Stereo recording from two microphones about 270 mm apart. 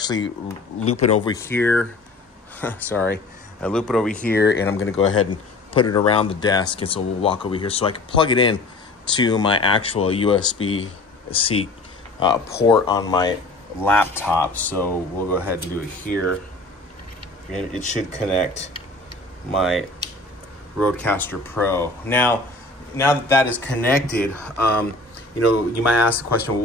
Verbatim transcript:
Actually loop it over here. Sorry, I loop it over here, and I'm gonna go ahead and put it around the desk. And so we'll walk over here so I can plug it in to my actual U S B C uh, port on my laptop. So we'll go ahead and do it here. And it should connect my Rodecaster Pro. Now, now that that is connected, um, you know, you might ask the question, well,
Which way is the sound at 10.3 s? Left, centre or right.
Left.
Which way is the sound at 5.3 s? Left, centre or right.
Centre.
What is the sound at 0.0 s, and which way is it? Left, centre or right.
Speech, centre.